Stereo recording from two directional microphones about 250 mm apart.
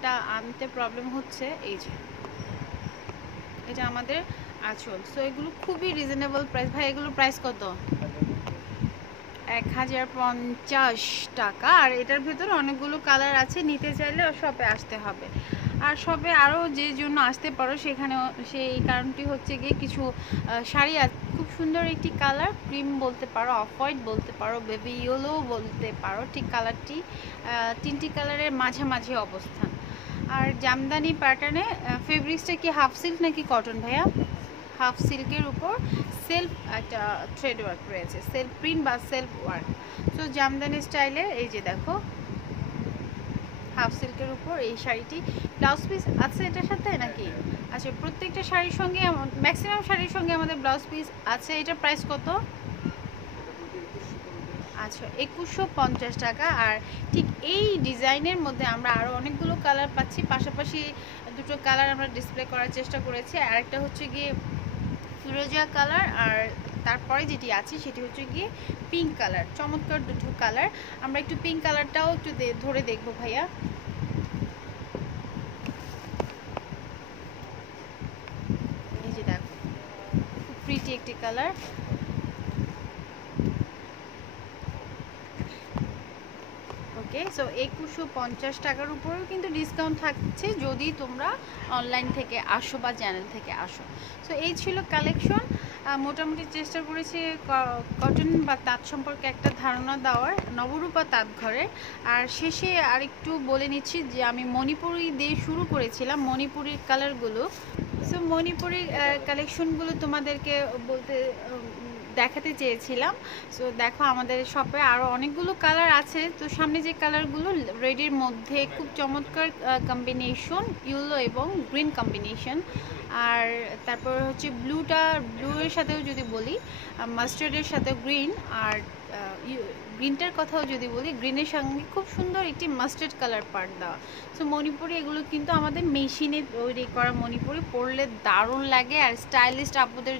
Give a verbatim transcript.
এটা আনতে প্রবলেম হচ্ছে। এই যে এটা আমাদের আঁচল। সো এগুলো খুবই রিজনেবল প্রাইস। ভাই এগুলো প্রাইস কত? এক হাজার পঞ্চাশ টাকা। আর এটার ভিতরে অনেকগুলো কালার আছে, নিতে চাইলে শপে আসতে হবে। আর শপে আরও যে জন্য আসতে পারো সেখানে সেই কারণটি হচ্ছে গিয়ে কিছু শাড়ি আছে খুব সুন্দর একটি কালার, ক্রিম বলতে পারো, অফ হোয়াইট বলতে পারো, বেবি ইয়েলো বলতে পারো, ঠিক কালারটি তিনটি কালারের মাঝামাঝি অবস্থান। আর জামদানি প্যাটার্নে ফেব্রিক্সটা কি হাফ সিল্ক নাকি কটন ভাইয়া? হাফ সিল্কের উপর সেলফ একটা থ্রেড ওয়ার্ক রয়েছে, সেলফ প্রিন্ট বা সেলফ ওয়ার্ক। তো জামদানি স্টাইলের এই যে দেখো হাফ সিল্কের উপর এই শাড়িটি। ব্লাউজ পিস আছে এটার সাথে নাকি? আচ্ছা, প্রত্যেকটা শাড়ির সঙ্গে, ম্যাক্সিমাম শাড়ির সঙ্গে আমাদের ব্লাউজ পিস আছে। এটার প্রাইস কত? আচ্ছা, একুশশো পঞ্চাশ টাকা। আর ঠিক এই ডিজাইনের মধ্যে আমরা আরও অনেকগুলো কালার পাচ্ছি, পাশাপাশি দুটো কালার আমরা ডিসপ্লে করার চেষ্টা করেছি। আরেকটা হচ্ছে গিয়ে ফিরোজা কালার, আর তারপরে যেটি আছে সেটি হচ্ছে গিয়ে পিঙ্ক কালার। চমৎকার দুটো কালার। আমরা একটু পিঙ্ক কালারটাও একটু ধরে দেখবো ভাইয়া। এই যে দেখো খুব প্রিটি একটি কালার। ওকে, সো একুশশো পঞ্চাশ টাকার উপরেও কিন্তু ডিসকাউন্ট থাকছে যদি তোমরা অনলাইন থেকে আসো বা চ্যানেল থেকে আসো। সো এই ছিল কালেকশন। মোটামুটি চেষ্টা করেছি কটন বা তাঁত সম্পর্কে একটা ধারণা দেওয়ার, নবরূপা তাঁত ঘরের। আর শেষে আরেকটু বলে নিচ্ছি যে আমি মণিপুরি দিয়ে শুরু করেছিলাম, মণিপুরির কালারগুলো। সো মণিপুরি কালেকশনগুলো তোমাদেরকে বলতে দেখাতে চেয়েছিলাম। সো দেখো আমাদের শপে আরও অনেকগুলো কালার আছে। তো সামনে যে কালারগুলো রেডের মধ্যে খুব চমৎকার কম্বিনেশন, ইয়েলো এবং গ্রিন কম্বিনেশন। আর তারপর হচ্ছে ব্লুটা, ব্লু এর সাথেও যদি বলি মাস্টার্ডের সাথে গ্রিন, আর গ্রিনটার কথাও যদি বলি গ্রিনের সঙ্গে খুব সুন্দর একটি মাস্টার্ড কালার পার্ট দেওয়া। সো মণিপুরি এগুলো কিন্তু আমাদের মেশিনে তৈরি করা মণিপুরি, পরলে দারুণ লাগে। আর স্টাইলিস্ট আপুদের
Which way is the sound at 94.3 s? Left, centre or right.
Centre.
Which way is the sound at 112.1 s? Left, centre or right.
Centre.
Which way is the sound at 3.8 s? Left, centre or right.
Left.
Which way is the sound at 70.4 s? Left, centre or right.
Left.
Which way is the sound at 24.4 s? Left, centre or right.
Centre.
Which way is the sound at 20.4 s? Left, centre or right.
Centre.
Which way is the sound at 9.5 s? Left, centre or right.
Centre.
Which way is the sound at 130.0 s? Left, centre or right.
Centre.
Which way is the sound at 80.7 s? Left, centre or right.
Centre.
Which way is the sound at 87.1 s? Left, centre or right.
Centre.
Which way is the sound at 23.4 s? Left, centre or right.
Centre.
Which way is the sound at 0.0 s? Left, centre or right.
Centre.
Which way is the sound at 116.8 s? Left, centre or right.
Centre.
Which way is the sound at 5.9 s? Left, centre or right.
Centre.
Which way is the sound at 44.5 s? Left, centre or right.
Centre.